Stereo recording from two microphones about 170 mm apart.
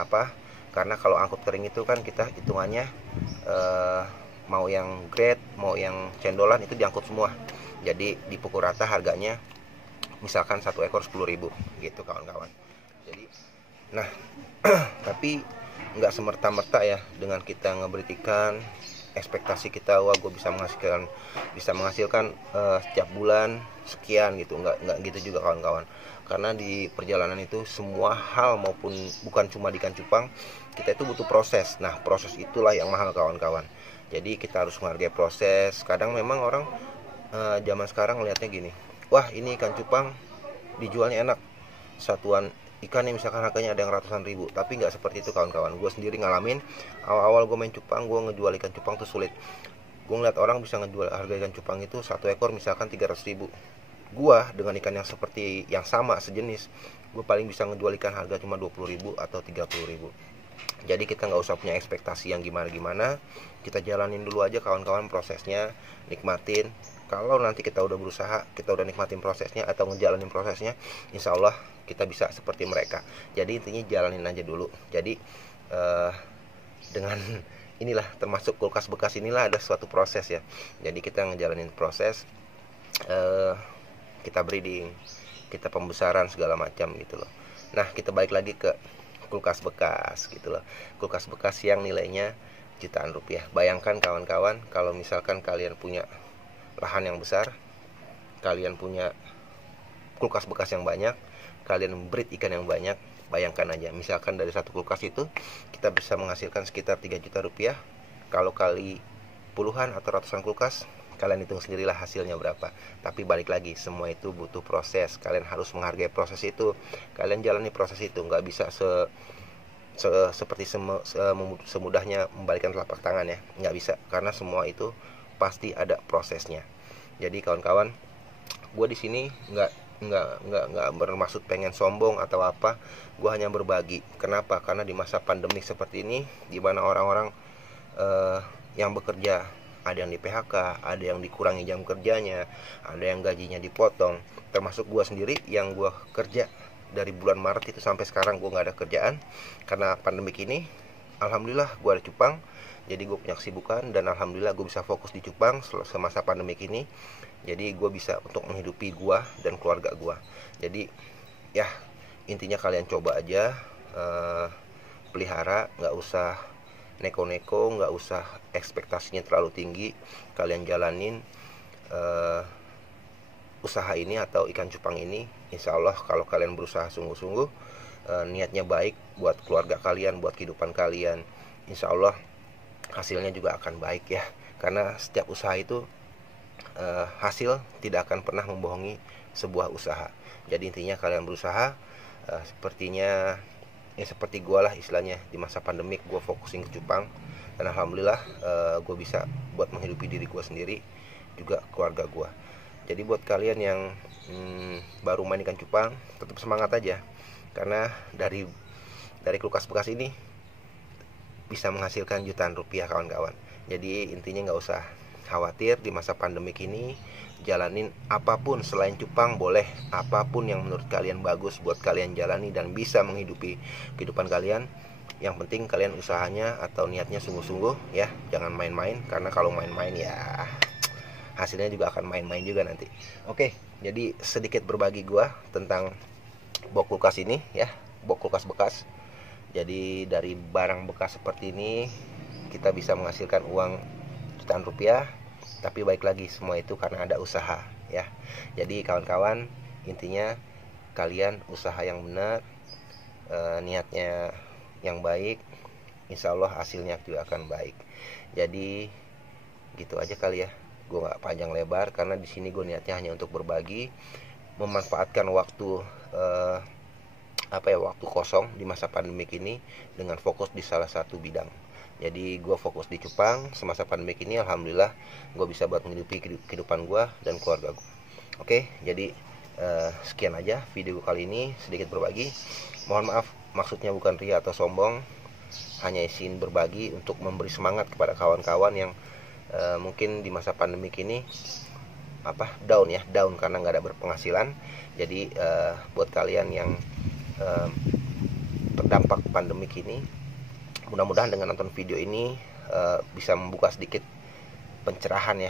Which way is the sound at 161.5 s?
5° left (ahead or behind).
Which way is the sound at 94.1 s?
5° left (ahead or behind).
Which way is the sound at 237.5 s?
5° left (ahead or behind).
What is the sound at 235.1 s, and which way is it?
Speech, 10° left (ahead or behind).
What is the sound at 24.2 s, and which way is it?
A man's voice, 5° left (ahead or behind).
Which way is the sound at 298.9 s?
5° left (ahead or behind).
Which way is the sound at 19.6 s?
Centre (ahead or behind).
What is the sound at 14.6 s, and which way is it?
Speech, centre (ahead or behind).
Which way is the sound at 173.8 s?
5° left (ahead or behind).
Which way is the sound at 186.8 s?
Centre (ahead or behind).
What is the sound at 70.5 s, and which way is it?
Speech, 5° left (ahead or behind).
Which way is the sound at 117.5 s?
Centre (ahead or behind).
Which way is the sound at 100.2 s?
5° left (ahead or behind).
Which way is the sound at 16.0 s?
Centre (ahead or behind).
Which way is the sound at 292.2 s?
10° left (ahead or behind).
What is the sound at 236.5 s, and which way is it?
Speech, 20° left (ahead or behind).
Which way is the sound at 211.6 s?
Centre (ahead or behind).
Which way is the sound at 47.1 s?
5° right (ahead or behind).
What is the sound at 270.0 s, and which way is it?
Speech, 5° left (ahead or behind).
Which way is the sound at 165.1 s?
5° left (ahead or behind).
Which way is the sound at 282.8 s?
Centre (ahead or behind).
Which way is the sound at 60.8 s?
Centre (ahead or behind).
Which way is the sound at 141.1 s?
5° left (ahead or behind).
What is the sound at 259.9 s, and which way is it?
Speech, 10° left (ahead or behind).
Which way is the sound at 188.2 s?
Centre (ahead or behind).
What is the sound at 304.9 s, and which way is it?
Speech, 10° left (ahead or behind).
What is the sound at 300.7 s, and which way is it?
Speech, 5° left (ahead or behind).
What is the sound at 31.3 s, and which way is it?
A man's voice, centre (ahead or behind).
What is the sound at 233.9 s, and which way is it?
Speech, centre (ahead or behind).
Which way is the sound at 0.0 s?
5° left (ahead or behind).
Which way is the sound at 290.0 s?
5° left (ahead or behind).